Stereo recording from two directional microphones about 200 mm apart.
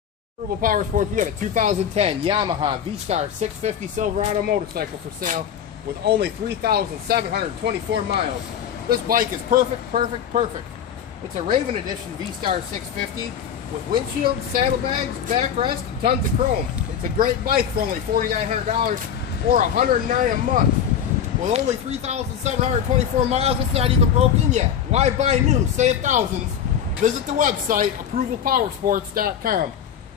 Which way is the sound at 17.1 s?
45° right (ahead or behind).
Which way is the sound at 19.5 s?
40° right (ahead or behind).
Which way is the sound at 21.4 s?
35° right (ahead or behind).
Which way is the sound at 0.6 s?
40° right (ahead or behind).